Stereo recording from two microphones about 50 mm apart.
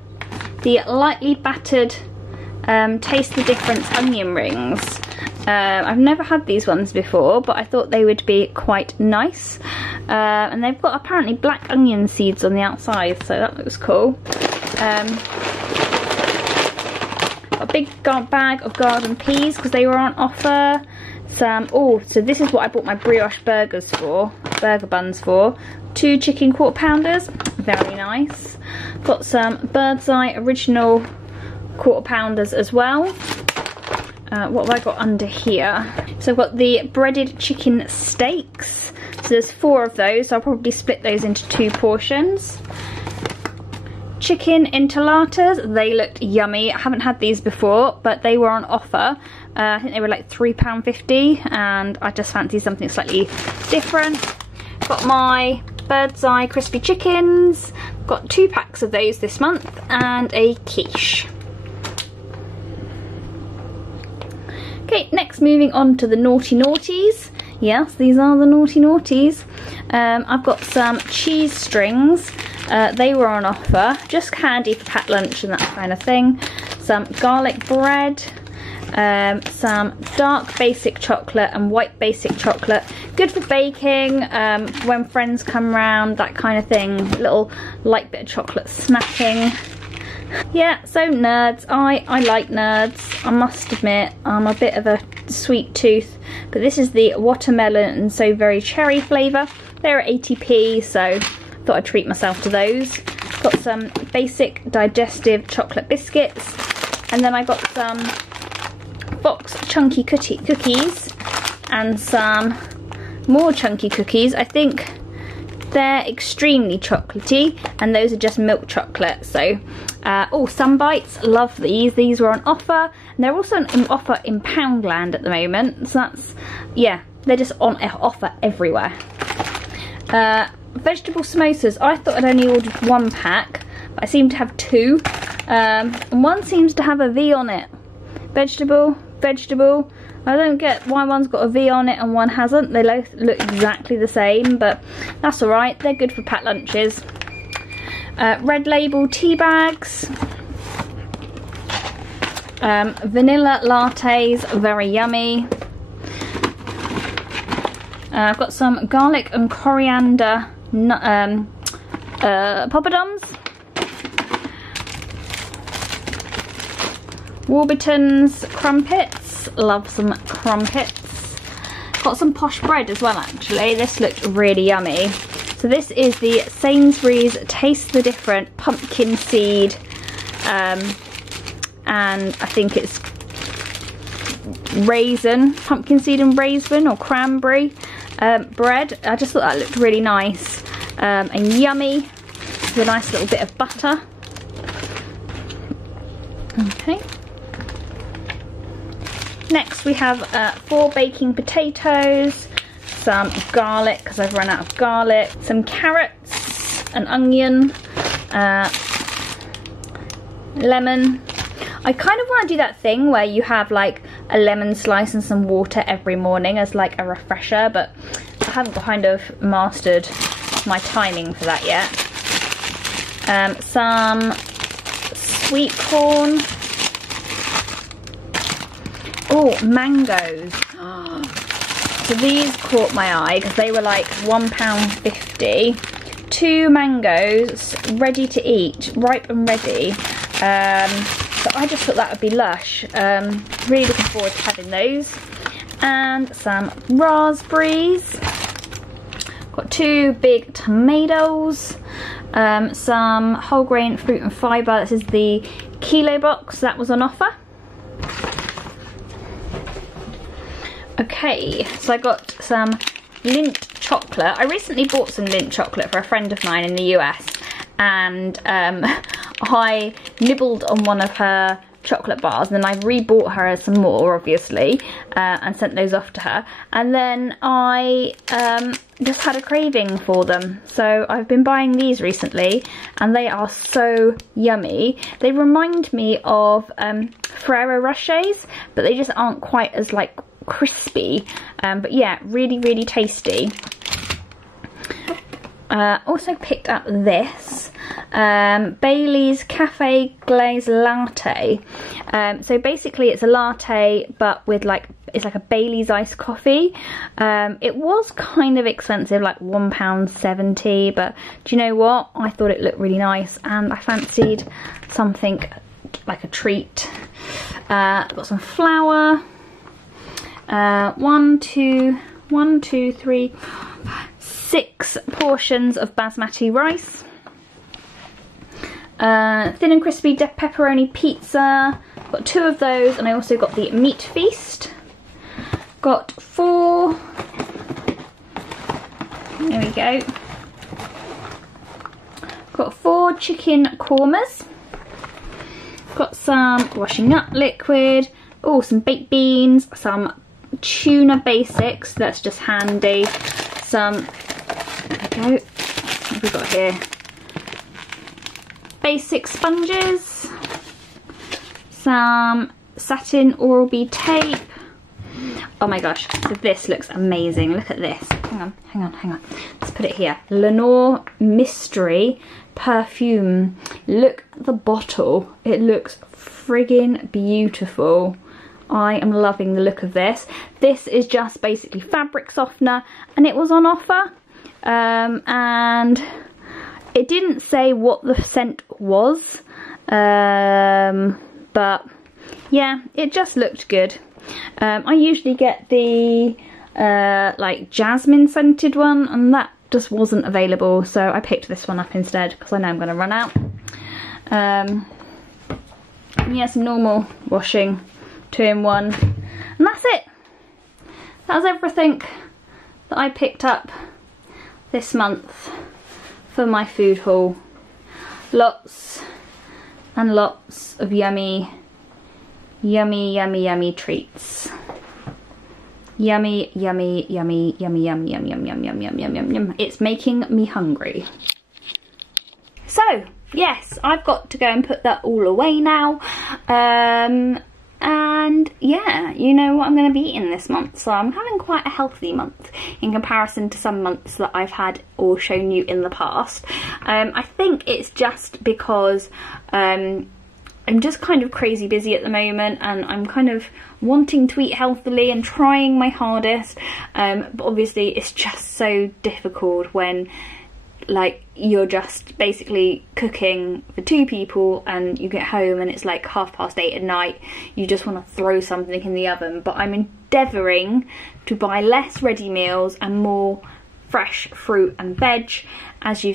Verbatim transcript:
the lightly battered um, Taste the Difference onion rings. Uh, I've never had these ones before, but I thought they would be quite nice. Uh, and they've got apparently black onion seeds on the outside, so that looks cool. Um, a big bag of garden peas because they were on offer. Some, oh, so this is what I bought my brioche burgers for, burger buns for. Two chicken quarter pounders, very nice. Got some Birds Eye original quarter pounders as well. Uh, what have I got under here? So I've got the breaded chicken steaks. So there's four of those, so I'll probably split those into two portions. Chicken enchiladas, they looked yummy. I haven't had these before, but they were on offer. Uh, I think they were like three pounds fifty, and I just fancy something slightly different. Got my Birds Eye crispy chickens. Got two packs of those this month, and a quiche. Okay, next moving on to the naughty naughties. Yes, these are the naughty naughties. Um, I've got some cheese strings. Uh, they were on offer, just candy for packed lunch and that kind of thing. Some garlic bread, um, some dark basic chocolate and white basic chocolate. Good for baking, um, when friends come round, that kind of thing. Little light bit of chocolate snacking. Yeah, so nerds. I, I like nerds. I must admit, I'm a bit of a sweet tooth. But this is the watermelon and so very cherry flavour. They're eighty p, so thought I'd treat myself to those. Got some basic digestive chocolate biscuits, and then I got some box chunky cookies and some more chunky cookies. I think they're extremely chocolatey, and those are just milk chocolate. So uh, oh, Sun Bites, love these. These were on offer, and they're also on offer in Poundland at the moment. So that's, yeah, they're just on offer everywhere. Uh, vegetable samosas, I thought I'd only ordered one pack, but I seem to have two, um, and one seems to have a V on it. Vegetable, vegetable. I don't get why one's got a V on it and one hasn't. They both look exactly the same, but that's alright. They're good for packed lunches. Uh, Red Label tea bags. Um, vanilla lattes, very yummy. Uh, I've got some garlic and coriander um, uh, poppadoms. Warburton's crumpets, love some crumpets. Got some posh bread as well actually, this looked really yummy. So this is the Sainsbury's Taste the Different pumpkin seed, um, and I think it's raisin, pumpkin seed and raisin or cranberry um, bread. I just thought that looked really nice um, and yummy with a nice little bit of butter. Okay. Next we have uh, four baking potatoes, some garlic because I've run out of garlic, some carrots, an onion, uh, lemon. I kind of want to do that thing where you have like a lemon slice and some water every morning as like a refresher, but I haven't kind of mastered my timing for that yet. Um, some sweet corn. Oh, mangoes. So these caught my eye because they were like one pound fifty. Two mangoes ready to eat, ripe and ready. Um, so I just thought that would be lush. Um, really looking forward to having those. And some raspberries. Got two big tomatoes, um, some whole grain fruit and fibre. This is the kilo box that was on offer. Okay, so I got some Lindt chocolate. I recently bought some Lindt chocolate for a friend of mine in the U S, and um, I nibbled on one of her chocolate bars, and then I rebought her some more, obviously, uh, and sent those off to her. And then I um, just had a craving for them, so I've been buying these recently, and they are so yummy. They remind me of um, Ferrero Rochers, but they just aren't quite as like crispy. Um, but yeah, really, really tasty. Uh, also picked up this um, Bailey's Cafe Glaze Latte. Um, so basically it's a latte, but with like, it's like a Bailey's iced coffee. Um, it was kind of expensive, like one pound seventy, but do you know what? I thought it looked really nice, and I fancied something like a treat. Uh, I've got some flour. Uh, one, two, one, two, three, six portions of basmati rice. Uh, thin and crispy pepperoni pizza. Got two of those, and I also got the meat feast. Got four. There we go. Got four chicken kormas. Got some washing up liquid. Oh, some baked beans. Some tuna basics. That's just handy. Some. There we go. What have we got here? Basic sponges, some satin Oral-B tape. Oh my gosh, so this looks amazing. Look at this. Hang on, hang on, hang on. Let's put it here. Lenore Mystery perfume. Look at the bottle. It looks friggin' beautiful. I am loving the look of this. This is just basically fabric softener, and it was on offer. Um, and it didn't say what the scent was, um, but yeah, it just looked good. Um, I usually get the uh, like jasmine scented one, and that just wasn't available, so I picked this one up instead because I know I'm going to run out. Um, yeah, some normal washing, two in one, and that's it. That was everything that I picked up this month for my food haul. Lots and lots of yummy, yummy, yummy, yummy treats. Yummy, yummy, yummy, yummy, yummy, yum, yum, yum, yum, yum, yum, yum, yum. It's making me hungry. So, yes, I've got to go and put that all away now. Um, and yeah, you know what I'm going to be eating this month, so I'm having quite a healthy month in comparison to some months that I've had or shown you in the past. Um, I think it's just because um, I'm just kind of crazy busy at the moment, and I'm kind of wanting to eat healthily and trying my hardest, um, but obviously it's just so difficult when like you're just basically cooking for two people and you get home and it's like half past eight at night. You just want to throw something in the oven, but I'm endeavouring to buy less ready meals and more fresh fruit and veg. As you've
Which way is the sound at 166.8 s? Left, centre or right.
Right.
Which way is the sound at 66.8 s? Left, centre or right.
Centre.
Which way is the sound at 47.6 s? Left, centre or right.
Left.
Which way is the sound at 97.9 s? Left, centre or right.
Left.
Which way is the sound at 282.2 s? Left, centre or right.
Centre.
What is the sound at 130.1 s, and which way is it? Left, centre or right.
Speech, centre.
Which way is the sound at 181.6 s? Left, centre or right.
Centre.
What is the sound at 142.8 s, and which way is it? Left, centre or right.
Speech, left.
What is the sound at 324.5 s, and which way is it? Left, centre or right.
Speech, left.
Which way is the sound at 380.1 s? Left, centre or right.
Left.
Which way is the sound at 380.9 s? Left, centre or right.
Left.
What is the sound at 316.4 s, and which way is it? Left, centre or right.
Speech, centre.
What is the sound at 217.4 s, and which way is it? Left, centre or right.
Speech, left.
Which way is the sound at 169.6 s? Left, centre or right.
Centre.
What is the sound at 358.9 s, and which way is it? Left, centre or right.
Speech, centre.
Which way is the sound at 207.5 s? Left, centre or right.
Right.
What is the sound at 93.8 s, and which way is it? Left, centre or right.
Speech, centre.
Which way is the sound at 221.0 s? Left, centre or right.
Centre.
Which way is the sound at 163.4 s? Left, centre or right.
Right.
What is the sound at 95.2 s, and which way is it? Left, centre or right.
Speech, centre.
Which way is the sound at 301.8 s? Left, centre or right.
Left.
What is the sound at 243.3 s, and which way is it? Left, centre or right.
Speech, right.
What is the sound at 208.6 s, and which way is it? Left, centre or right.
Chopping, centre.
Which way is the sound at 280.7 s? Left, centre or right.
Left.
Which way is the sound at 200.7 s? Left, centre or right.
Right.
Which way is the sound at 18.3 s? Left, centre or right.
Centre.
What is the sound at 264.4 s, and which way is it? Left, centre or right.
Speech, centre.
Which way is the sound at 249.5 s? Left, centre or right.
Centre.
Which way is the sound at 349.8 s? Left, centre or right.
Centre.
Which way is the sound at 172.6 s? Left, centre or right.
Centre.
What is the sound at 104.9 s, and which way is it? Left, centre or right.
Speech, centre.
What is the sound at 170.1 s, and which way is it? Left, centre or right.
Speech, left.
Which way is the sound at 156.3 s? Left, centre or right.
Centre.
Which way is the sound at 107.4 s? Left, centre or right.
Centre.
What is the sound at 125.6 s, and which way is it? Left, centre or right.
A woman's voice, left.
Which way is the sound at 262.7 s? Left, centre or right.
Left.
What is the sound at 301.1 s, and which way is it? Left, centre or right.
Speech, centre.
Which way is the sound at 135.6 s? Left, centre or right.
Centre.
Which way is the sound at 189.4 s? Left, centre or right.
Centre.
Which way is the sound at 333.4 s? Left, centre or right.
Centre.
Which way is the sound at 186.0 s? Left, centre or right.
Centre.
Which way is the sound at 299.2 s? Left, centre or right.
Centre.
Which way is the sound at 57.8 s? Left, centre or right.
Left.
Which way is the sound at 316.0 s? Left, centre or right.
Centre.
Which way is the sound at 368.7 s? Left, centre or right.
Centre.